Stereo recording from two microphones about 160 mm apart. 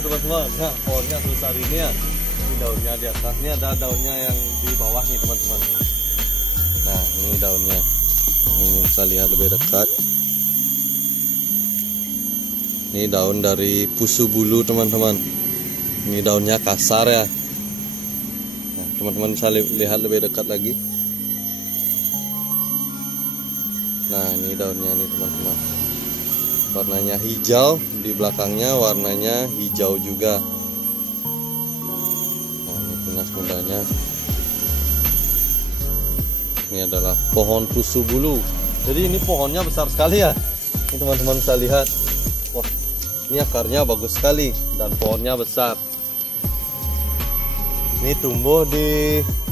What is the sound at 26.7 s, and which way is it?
Speech, 25° right (ahead or behind).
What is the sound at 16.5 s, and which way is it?
Speech, 35° right (ahead or behind).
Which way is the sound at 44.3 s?
10° right (ahead or behind).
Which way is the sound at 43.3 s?
Centre (ahead or behind).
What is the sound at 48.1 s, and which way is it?
Speech, 15° right (ahead or behind).